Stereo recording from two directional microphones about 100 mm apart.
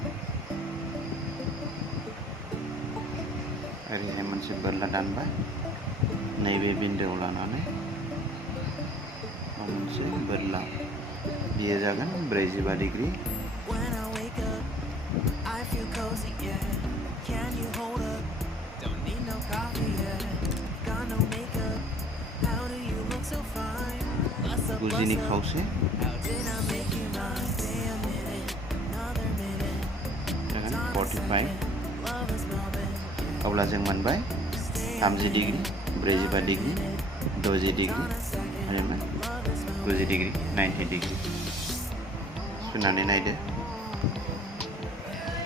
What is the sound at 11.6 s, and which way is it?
Speech, 35° right (ahead or behind).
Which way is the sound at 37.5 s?
50° right (ahead or behind).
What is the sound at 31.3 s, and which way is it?
Speech, 65° right (ahead or behind).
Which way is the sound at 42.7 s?
40° right (ahead or behind).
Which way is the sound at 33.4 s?
35° right (ahead or behind).